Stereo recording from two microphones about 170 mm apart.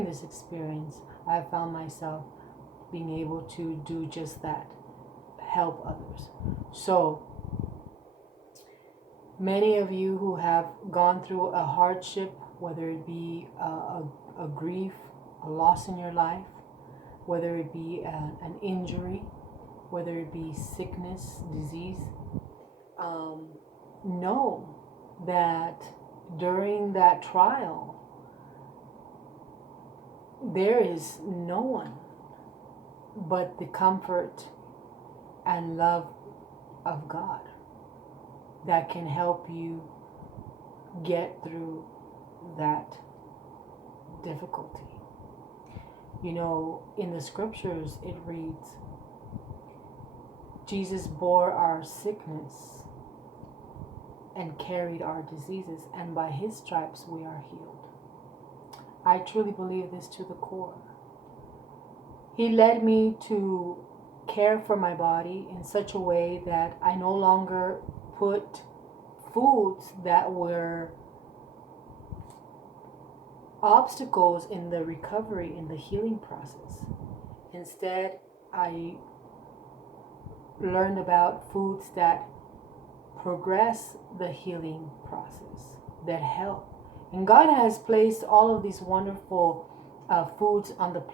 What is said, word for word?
this experience, I have found myself being able to do just that, help others. So, many of you who have gone through a hardship, whether it be a, a, a grief, a loss in your life, whether it be a, an injury, whether it be sickness, disease, um, know that during that trial, there is no one but the comfort and love of God that can help you get through that difficulty. You know, in the scriptures it reads, Jesus bore our sickness and carried our diseases, and by his stripes we are healed. I truly believe this to the core. He led me to care for my body in such a way that I no longer put foods that were obstacles in the recovery, in the healing process. Instead, I learned about foods that progress the healing process, that help. And God has placed all of these wonderful uh, foods on the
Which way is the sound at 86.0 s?
30° left (ahead or behind).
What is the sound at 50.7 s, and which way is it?
Speech, 20° left (ahead or behind).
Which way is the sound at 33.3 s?
35° left (ahead or behind).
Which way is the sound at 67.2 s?
35° left (ahead or behind).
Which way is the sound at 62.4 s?
25° left (ahead or behind).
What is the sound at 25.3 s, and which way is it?
A woman's voice, 30° left (ahead or behind).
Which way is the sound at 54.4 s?
25° left (ahead or behind).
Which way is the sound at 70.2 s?
35° left (ahead or behind).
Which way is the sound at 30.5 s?
25° left (ahead or behind).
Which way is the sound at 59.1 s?
25° left (ahead or behind).